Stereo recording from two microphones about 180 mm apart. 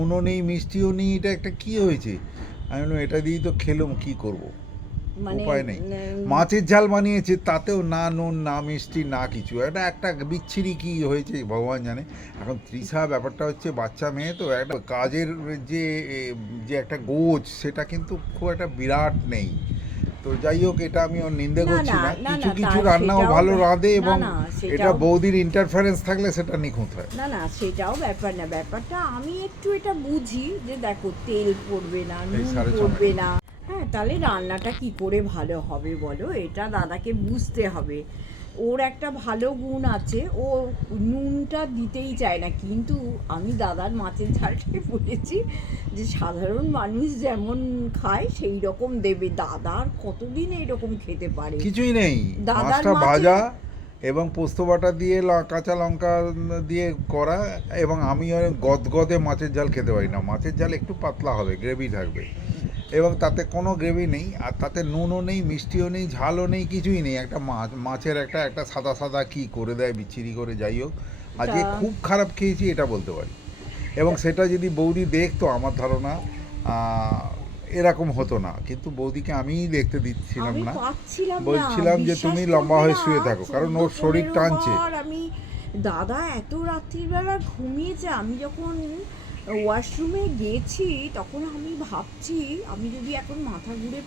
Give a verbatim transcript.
নুনও নেই মিষ্টিও নেই, এটা একটা কি হয়েছে? আমি বললাম এটা দিয়েই তো খেলুম, কি করবো, উপায় নেই। মাছের ঝাল বানিয়েছে, তাতেও না নুন না মিষ্টি না কিছু, এটা একটা বিচ্ছিরি কি হয়েছে ভগবান জানে। এখন তৃষা ব্যাপারটা হচ্ছে বাচ্চা মেয়ে তো, একটা কাজের যে যে একটা গোছ সেটা কিন্তু খুব একটা বিরাট নেই। তো যাই হোক, এটা আমি ওর নিন্দে করছি না, কিছু কিছু রান্নাও ভালো রাঁধে এবং এটা বৌদির ইন্টারফারেন্স থাকলে সেটা নিখুঁত হয়। না না সেটাও ব্যাপার না, ব্যাপারটা আমি একটু এটা বুঝি যে দেখো তেল পড়বে না, নুন পড়বে না, হ্যাঁ তাহলে রান্নাটা কি করে ভালো হবে বলো, এটা দাদাকে বুঝতে হবে। ওর একটা ভালো গুণ আছে, ও নুনটা দিতেই চায় না, কিন্তু আমি দাদার মাছের ঝালটাকে বলেছি যে সাধারণ মানুষ যেমন খায় সেই রকম দেবে। দাদার কতদিন এইরকম খেতে পারে, কিছুই নেই, মাছটা ভাজা এবং পোস্ত বাটা দিয়ে কাঁচা লঙ্কা দিয়ে করা। এবং আমি গদগদে মাছের ঝাল খেতে পারি না, মাছের ঝাল একটু পাতলা হবে, গ্রেভি থাকবে, এবং তাতে কোনো গ্রেভি নেই, আর তাতে নুনও নেই মিষ্টিও নেই ঝালও নেই, কিছুই নেই। একটা মাছ মাছের একটা একটা সাদা সাদা কি করে দেয় বিচ্ছিরি করে। যাই হোক, আজকে খুব খারাপ খেয়েছি এটা বলতে পারি, এবং সেটা যদি বৌদি দেখতো আমার ধারণা এরকম হতো না, কিন্তু বৌদিকে আমিই দেখতে দিচ্ছিলাম না, বলছিলাম যে তুমি লম্বা হয়ে শুয়ে থাকো, কারণ ওর শরীর টানছে। আমি দাদা এত রাত্রিবেলা ঘুমিয়েছে, আমি যখন ওয়াশরুমে গেছি তখন আমি ভাবছি আমি যদি এখন মাথা ঘুরে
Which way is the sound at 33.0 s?
15° right (ahead or behind).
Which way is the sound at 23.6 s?
5° left (ahead or behind).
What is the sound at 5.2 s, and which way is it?
A woman's voice, 15° right (ahead or behind).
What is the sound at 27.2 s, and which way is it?
Speech, 15° right (ahead or behind).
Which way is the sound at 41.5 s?
20° right (ahead or behind).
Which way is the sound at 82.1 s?
15° right (ahead or behind).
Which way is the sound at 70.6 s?
5° left (ahead or behind).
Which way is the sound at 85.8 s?
20° right (ahead or behind).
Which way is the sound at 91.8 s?
15° right (ahead or behind).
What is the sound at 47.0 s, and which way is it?
A woman's voice, 15° right (ahead or behind).